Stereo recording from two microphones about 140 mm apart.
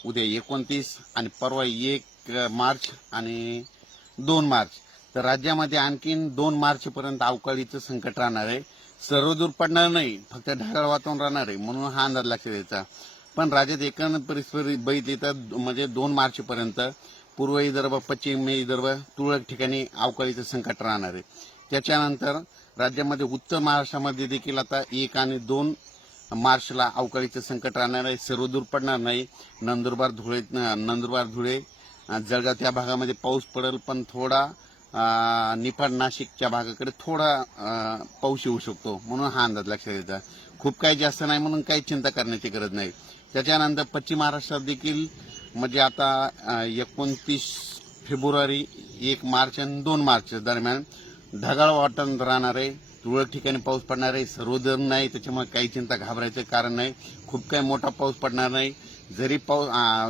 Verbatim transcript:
उद्या एकोणतीस आणि परवा एक मार्च आणि दोन मार्च तर राज्यामध्ये आणखीन दोन मार्च पर्यंत अवकाळीचं संकट राहणार आहे. सर्वदूर पडणार नाही, फक्त ढगाळ वातावरण राहणार आहे, म्हणून हा अंदाज लक्षात द्यायचा. पण राज्यात एकंदर परिस्थिती बघितली तर म्हणजे दोन मार्च पर्यंत पूर्व विदर्भ, पश्चिम विदर्भ तुरळक ठिकाणी अवकाळीचं संकट राहणार आहे. त्याच्यानंतर राज्यामध्ये उत्तर महाराष्ट्रामध्ये देखील आता एक आणि दोन मार्चला अवकाळीचं संकट राहणार आहे. सर्वदूर पडणार नाही. नंदुरबार, धुळे नंदुरबार धुळे जळगाव त्या भागामध्ये पाऊस पडेल, पण थोडा निफाड, नाशिकच्या भागाकडे थोडा पाऊस येऊ शकतो, म्हणून हा अंदाज लक्षात घ्यायचा. खूप काही जास्त नाही, म्हणून काही चिंता करण्याची गरज नाही. त्याच्यानंतर पश्चिम महाराष्ट्रात देखील म्हणजे आता एकोणतीस फेब्रुवारी, एक मार्च आणि दोन मार्च दरम्यान ढगाळ वातावरण राहणार आहे. तुरळक ठिकाणी पाऊस पडणार आहे. सर्वदूर नाही, त्याच्यामुळे काही चिंता घाबरायचं कारण नाही. खूप काही मोठा पाऊस पडणार नाही. जरी पाऊस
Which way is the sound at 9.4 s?
5° left (ahead or behind).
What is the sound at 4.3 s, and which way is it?
Speech, 5° left (ahead or behind).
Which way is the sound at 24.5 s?
5° left (ahead or behind).